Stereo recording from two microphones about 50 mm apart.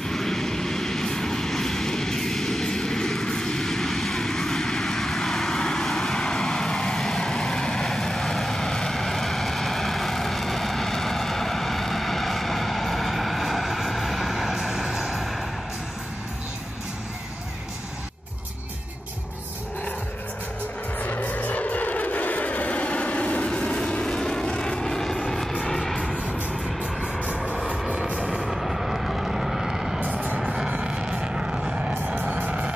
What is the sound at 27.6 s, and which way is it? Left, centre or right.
Music, centre.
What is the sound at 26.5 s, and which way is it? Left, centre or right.
Music, centre.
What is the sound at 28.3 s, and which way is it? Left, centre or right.
Vehicle, centre.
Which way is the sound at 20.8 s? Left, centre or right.
Left.